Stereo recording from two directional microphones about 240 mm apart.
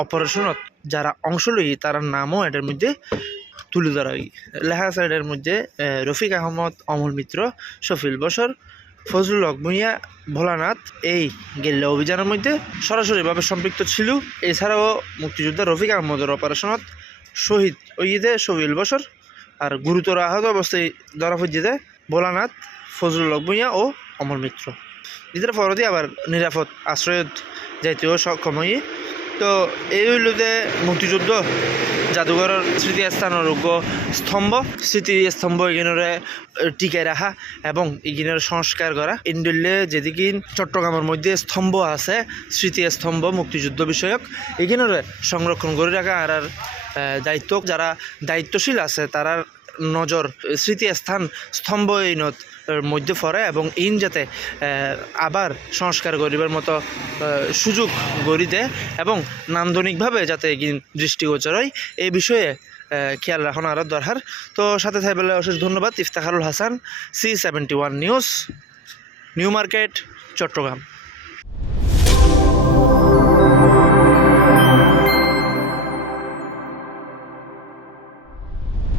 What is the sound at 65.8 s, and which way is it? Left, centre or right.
Speech, centre.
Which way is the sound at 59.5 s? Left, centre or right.
Centre.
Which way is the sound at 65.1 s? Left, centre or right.
Centre.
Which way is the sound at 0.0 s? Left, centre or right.
Centre.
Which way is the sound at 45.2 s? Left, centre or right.
Centre.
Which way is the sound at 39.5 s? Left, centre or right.
Centre.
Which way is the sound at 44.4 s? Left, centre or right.
Centre.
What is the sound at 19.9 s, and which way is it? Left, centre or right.
A man's voice, centre.